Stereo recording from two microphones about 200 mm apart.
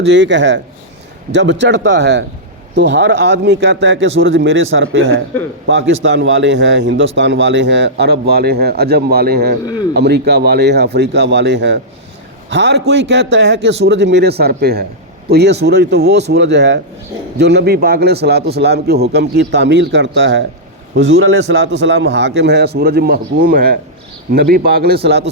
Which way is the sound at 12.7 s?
60° right (ahead or behind).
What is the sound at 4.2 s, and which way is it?
A man's voice, 75° right (ahead or behind).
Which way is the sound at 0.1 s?
65° right (ahead or behind).